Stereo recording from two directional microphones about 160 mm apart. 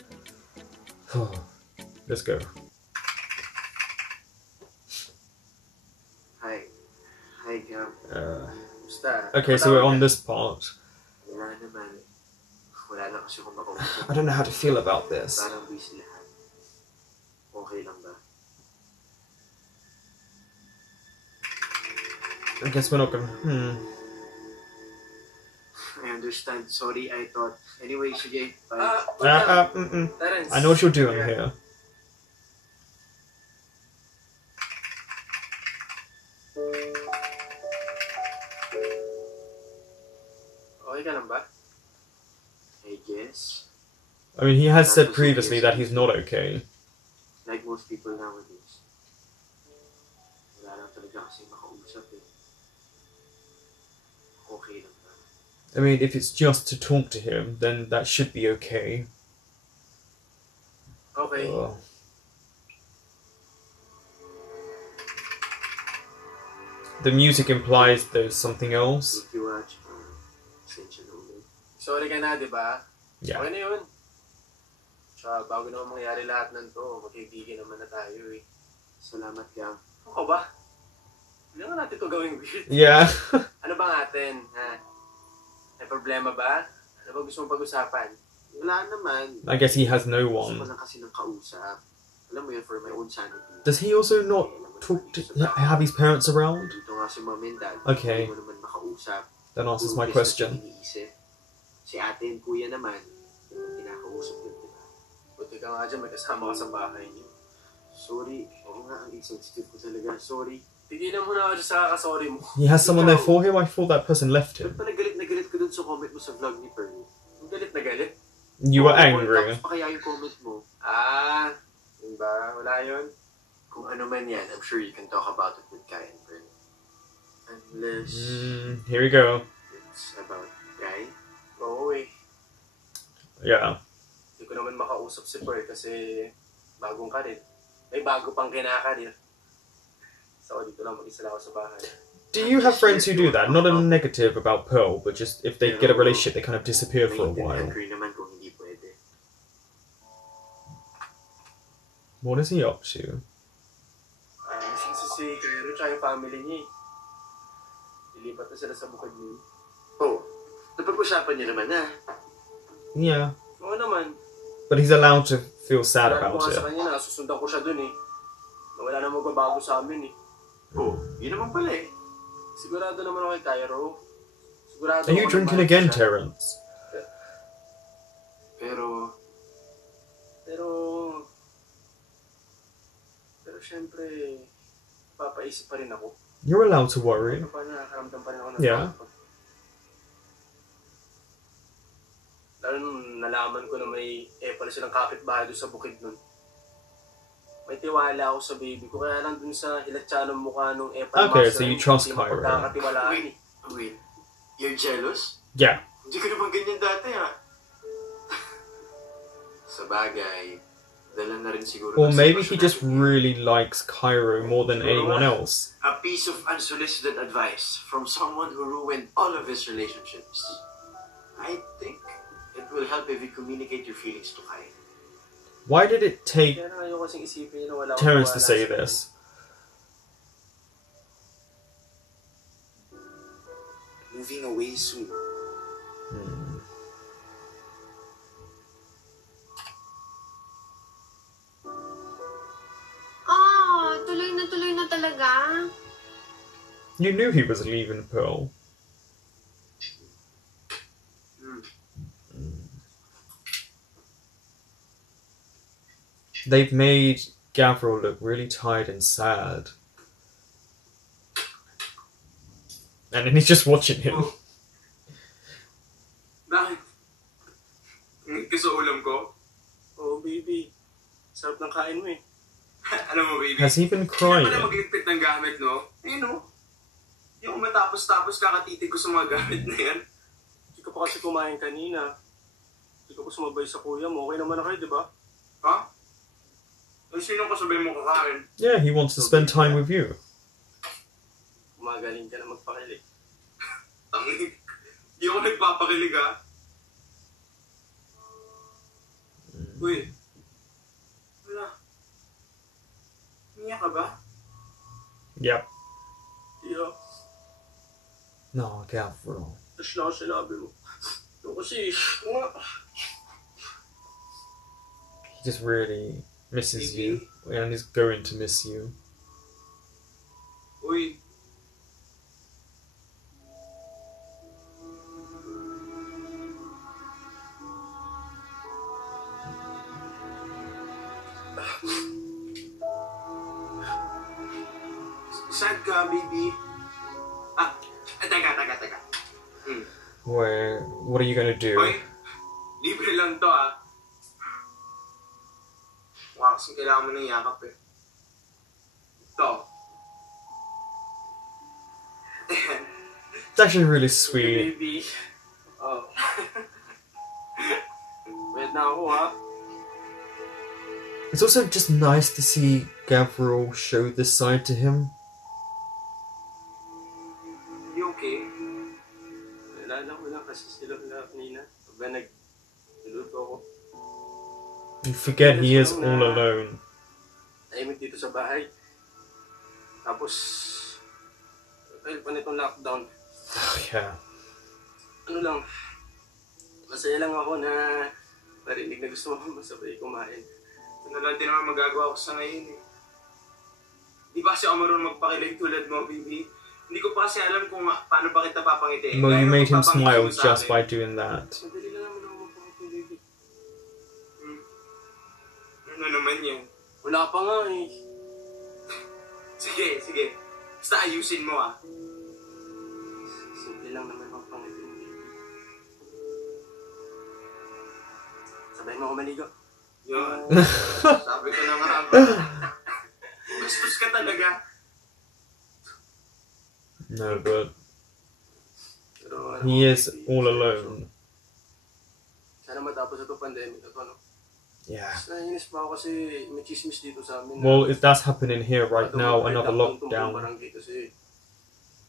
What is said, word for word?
Oh, let's go. Hi. Hi, Cam. Uh, What's that? Okay, so we're on this part. I don't know how to feel about this. I guess we're not gonna. Hmm. I understand. Sorry, I thought. Anyway, sige. Bye. Uh, uh, uh, mm -mm. I know what you're doing yeah. here. Okay ka lang ba? I guess. I mean, he has said previously that he's not okay. Like most people nowadays. Wala lang talaga kasi makausap eh. Okay lang ba? I mean, if it's just to talk to him, then that should be okay. Okay. Uh, the music implies there's something else. If you watch, sorry ka na, diba? Yeah. Okay na yun. Tsaka bago naman mangyari lahat ng to, magkaibigan naman na tayo eh. Salamat ka. Ako ba? Hindi naman natin ito gawing weird. Yeah. Ano bang atin, ha? May problema ba? Ano ba gusto mong pag-usapan? Wala naman. I guess he has no one. Gusto ko lang kasi ng kausap. Alam mo yun, for my own sanity. Does he also not talk to, have his parents around? Dito nga si mom and dad. Okay. Hindi mo naman makausap. That answers my question. Si ate and kuya naman, kinakausap din, diba? Buti ka nga dyan, may kasama ka sa bahay niyo. Sorry. Oo nga, ang insensitive ko talaga. Sorry. Tigilan mo na ako dyan sa kakasorry mo. He has someone there for him? I thought that person left him. Ba't pa nagalit na galit ka dun sa comment mo sa vlog ni Pearl? Galit na galit? You were angry. Tapos pa kaya yung comment mo? Ah, yun ba? Wala yun? Kung ano man yan, I'm sure you can talk about it with Guy and Pearl. Unless... Mm, here we go. It's about Guy? Oo eh. Yeah. Hindi ko naman makausap si Pearl kasi bagong karir. May bago pang kinakarir. So dito lang mag-isa lang ako sa bahay. Do you have friends who do that? Not a negative about Pearl, but just if they get a relationship, they kind of disappear for a while. What is he up to? Ah, kasi si Kero tsaka yung family niya. Lilipat na sila sa bukod niya. Oh. Napag-usapan niya naman na. Yeah. Oo naman. But he's allowed to feel sad about it. Sa kanya na, susundan ko siya dun eh. Wala na magbabago sa amin eh. Oh, yun naman pala eh. Sigurado naman ako kay Cairo. Sigurado. Are you drinking again, Terrence? Pero... Pero... Pero syempre... Papaisip pa rin ako. You're allowed to worry. Nakakaramdam pa rin ako ng yeah. Lalo nung nalaman ko na may eh pala silang kapitbahay doon sa bukid nun. May tiwala ako sa baby ko, kaya lang dun sa hilatsanong mukha nung eh pala okay, so you trust Cairo. Wait, wait. You're jealous? Yeah. Hindi ko naman ganyan dati ha. Sa bagay, dala na rin siguro. Or maybe he just really likes Cairo more than anyone else. A piece of unsolicited advice from someone who ruined all of his relationships. I think it will help if you communicate your feelings to Kai. Why did it take Terrence to say this? Moving away soon. Hmm. Ah, tuloy na tuloy na talaga. You knew he was leaving, Pearl. Mm. Mm. They've made Gavriel look really tired and sad. And then he's just watching him. Oh. Bakit? Ingit ka sa ulam ko? Oh, baby. Sarap ng kain mo eh. Alam mo, baby. Has he been crying? Hindi na pala magligpit ng gamit, no? Eh, no? Hindi ako matapos-tapos kakatitig ko sa mga gamit na yan. Hindi ka pa kasi kumain kanina. Hindi ka pa sumabay sa kuya mo. Okay naman na kayo, di ba? Ha? Ay, sinong kasabay mo kakain? Yeah, he wants to spend time with you. Magaling ka na magpakilig. Tangik. Di ako nagpapakilig, ha? Mm. Uy. Wala. Niya ka ba? Yep. Yeah. No, Gavriel. Tapos na ako sinabi mo. No, kasi... He just really misses Baby. you. And is going to miss you. Uy. Sad ka, baby. Ah, teka, teka, teka. Hmm. Where, what are you gonna do? Hoy, libre lang to, ah. Mukha kasing kailangan mo ng yakap, eh. Ito. It's actually really sweet. Baby. Oh. Wait na ako, ha? It's also just nice to see Gavriel show this side to him. You okay? Nalala ko lang kasi sila na kanina. Pag nag-niluto ako. You forget he is all alone. Tahimik dito sa bahay. Tapos, dahil pa nitong lockdown. Oh, yeah. Ano lang, masaya lang ako na narinig na gusto mo masabay kumain. Ano lang din naman magagawa ko sa ngayon eh. Di ba kasi ako marunong magpakilig tulad mo, baby? Hindi ko pa kasi alam kung paano ba kita papangitiin. Well, you made him smile just by doing that. Madali lang naman ako magpangiti, baby. Hmm. Ano naman yan? Wala pa nga eh. Sige, sige. Basta ayusin mo ah. Simple lang naman magpangiti, baby. Sabay mo ako maligo. Yun. Sabi ko na nga. Bastos ka talaga. No, but he is all alone. Sana matapos ito pandemic ito, no? Yeah. Nainis pa ako kasi may chismis dito sa amin. Well, if that's happening here right now, another lockdown.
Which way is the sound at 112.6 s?
20° right (ahead or behind).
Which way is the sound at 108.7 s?
20° right (ahead or behind).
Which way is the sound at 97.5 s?
20° right (ahead or behind).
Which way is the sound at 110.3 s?
25° right (ahead or behind).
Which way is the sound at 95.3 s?
20° right (ahead or behind).